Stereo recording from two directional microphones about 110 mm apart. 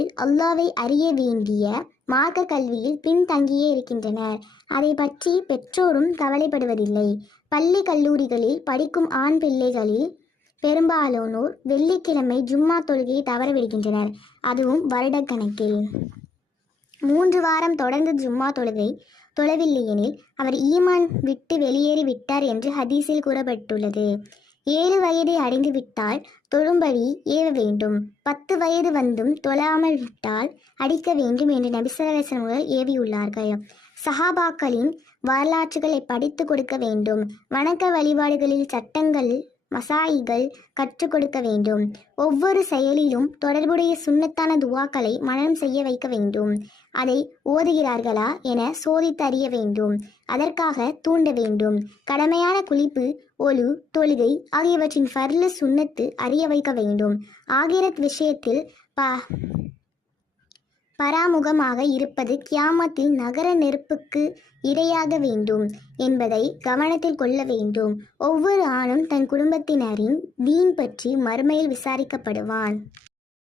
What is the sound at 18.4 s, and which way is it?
A woman's voice, 30° left (ahead or behind).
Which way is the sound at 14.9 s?
45° left (ahead or behind).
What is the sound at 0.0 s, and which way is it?
A child's voice, 40° left (ahead or behind).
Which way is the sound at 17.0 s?
25° left (ahead or behind).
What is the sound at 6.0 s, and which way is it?
A child's voice, 30° left (ahead or behind).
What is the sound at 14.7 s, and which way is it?
A child's voice, 30° left (ahead or behind).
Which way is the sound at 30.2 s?
45° left (ahead or behind).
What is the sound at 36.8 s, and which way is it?
A woman's voice, 35° left (ahead or behind).